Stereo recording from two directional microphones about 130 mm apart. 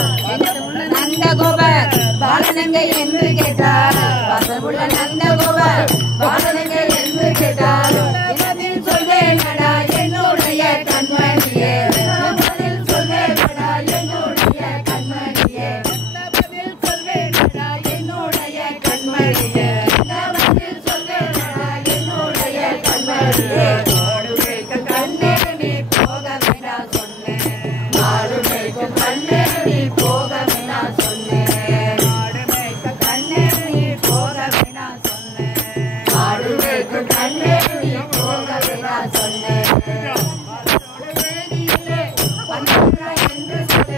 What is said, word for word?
நந்தகோபர் பாலனங்க என்று கேட்டார். வாசல் உள்ள நந்தகோபர் பாலனங்க என்று கேட்டார். என்னதில் சொல்வேனடா என்னுடைய கண்மணியே, பதில் சொல்வேனடா என்னுடைய கண்மணியே, பதில் சொல்வேனடா என்னுடைய கண்மணியே, பதில் சொல்வேனடா என்னுடைய கண்மணியே. மாடு மேய்க்கும் கண்ணே நீ போக வேண்டாம் சொன்னேன், மாடு மேய்க்கும் கண்ணே நீ போக வேண்டாம் சொன்னேன், மாடு மேய்க்கும் கண்ணே நீ போக வேண்டாம் சொன்னேன், மாடு மேய்க்கும் கண்ணே நீ போக வேண்டாம் சொன்னேன்.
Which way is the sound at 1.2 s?
Centre (ahead or behind).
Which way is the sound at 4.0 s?
Centre (ahead or behind).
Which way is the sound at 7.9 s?
30° left (ahead or behind).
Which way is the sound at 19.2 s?
25° left (ahead or behind).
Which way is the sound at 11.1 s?
25° left (ahead or behind).